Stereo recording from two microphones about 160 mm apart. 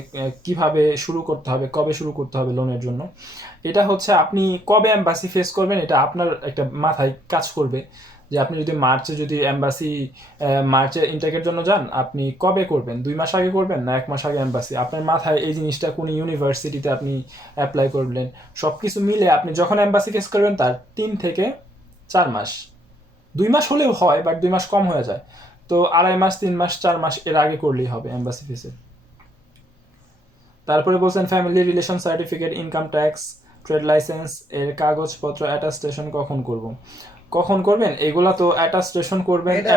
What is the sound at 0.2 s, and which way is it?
Speech, 20° right (ahead or behind).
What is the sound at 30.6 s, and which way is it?
Speech, 20° right (ahead or behind).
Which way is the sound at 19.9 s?
20° right (ahead or behind).